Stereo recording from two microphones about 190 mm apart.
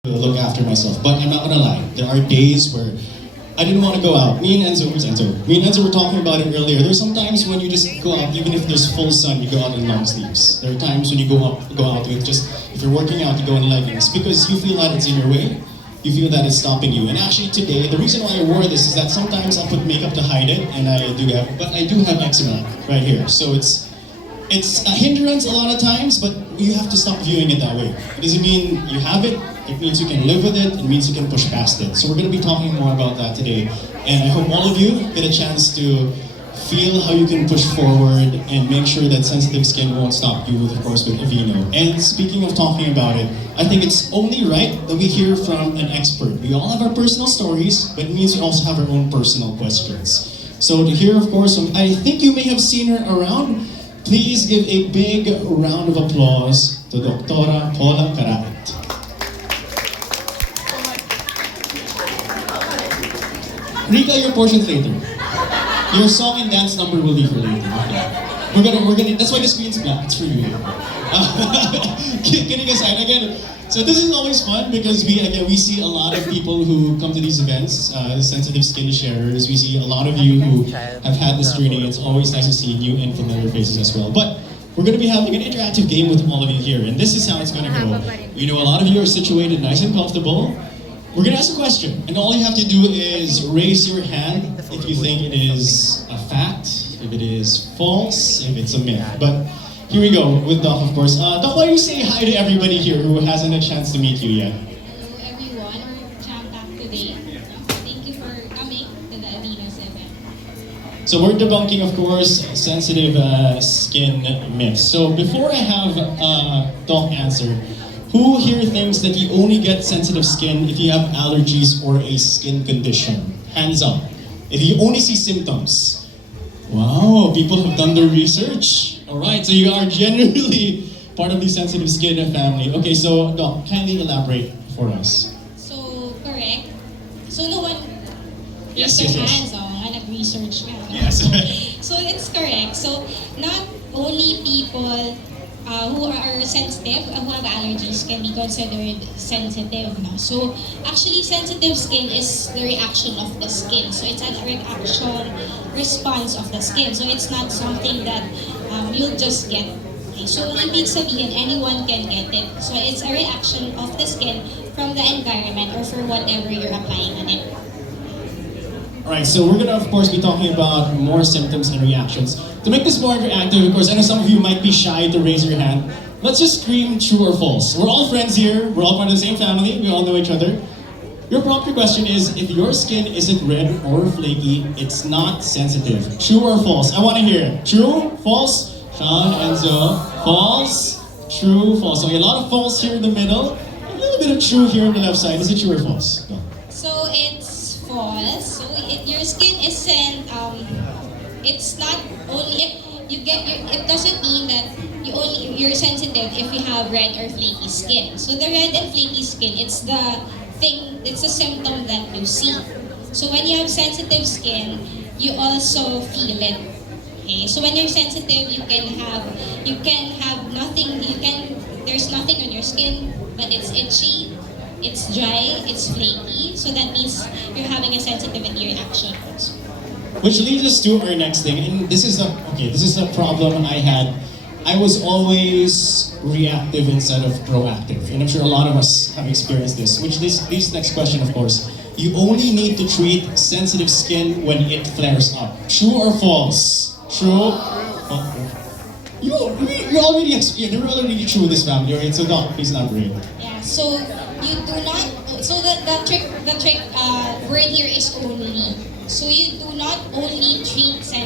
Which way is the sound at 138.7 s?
35° right (ahead or behind).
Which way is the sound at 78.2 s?
40° right (ahead or behind).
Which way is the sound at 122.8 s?
40° right (ahead or behind).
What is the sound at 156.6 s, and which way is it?
A woman's voice, 35° right (ahead or behind).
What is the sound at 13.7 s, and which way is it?
A man's voice, 40° right (ahead or behind).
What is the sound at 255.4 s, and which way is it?
A man's voice, 40° right (ahead or behind).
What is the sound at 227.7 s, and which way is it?
A woman's voice, 35° right (ahead or behind).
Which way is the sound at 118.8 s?
35° right (ahead or behind).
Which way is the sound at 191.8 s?
35° right (ahead or behind).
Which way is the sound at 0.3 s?
40° right (ahead or behind).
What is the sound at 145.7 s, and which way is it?
A woman's voice, 35° right (ahead or behind).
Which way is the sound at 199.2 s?
35° right (ahead or behind).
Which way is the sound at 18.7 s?
40° right (ahead or behind).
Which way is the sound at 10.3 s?
40° right (ahead or behind).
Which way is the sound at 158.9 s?
35° right (ahead or behind).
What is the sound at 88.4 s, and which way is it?
A man's voice, 35° right (ahead or behind).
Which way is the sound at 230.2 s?
40° right (ahead or behind).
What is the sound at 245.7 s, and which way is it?
A man's voice, 40° right (ahead or behind).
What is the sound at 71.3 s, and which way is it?
A man's voice, 40° right (ahead or behind).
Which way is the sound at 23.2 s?
40° right (ahead or behind).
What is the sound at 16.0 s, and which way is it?
A man's voice, 40° right (ahead or behind).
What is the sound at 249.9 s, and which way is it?
A man's voice, 40° right (ahead or behind).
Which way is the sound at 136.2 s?
35° right (ahead or behind).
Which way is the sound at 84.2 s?
35° right (ahead or behind).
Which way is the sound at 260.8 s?
40° right (ahead or behind).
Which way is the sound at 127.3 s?
35° right (ahead or behind).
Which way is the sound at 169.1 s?
35° right (ahead or behind).